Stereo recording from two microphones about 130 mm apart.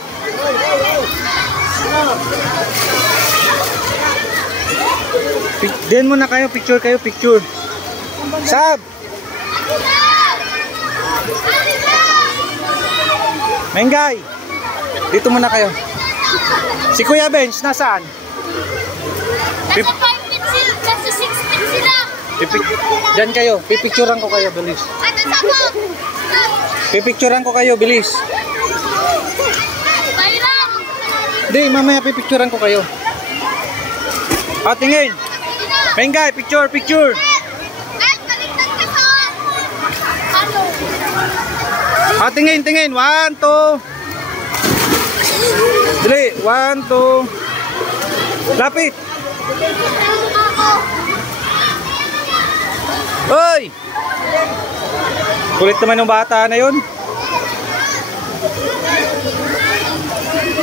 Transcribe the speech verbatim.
Din muna kayo, picture kayo, picture. Sab! Mengay! Dito muna kayo. Si Kuya Bench, nasaan? Nasa five feet sila, nasa six feet sila. Diyan kayo, pipicturean ko kayo, bilis. Ano sa mo? Pipicturean ko kayo, bilis. Bayram! Di, mamaya pipicturean ko kayo. Ah, tingin! Mengay, picture, picture! Ah, tingin, tingin. One, two. Dali. One, two. Lapit. Hoy! Kulit naman yung bata na yun.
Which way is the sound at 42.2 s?
5° left (ahead or behind).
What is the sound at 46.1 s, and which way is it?
Speech, 20° left (ahead or behind).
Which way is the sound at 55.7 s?
10° right (ahead or behind).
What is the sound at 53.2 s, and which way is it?
Speech, 5° right (ahead or behind).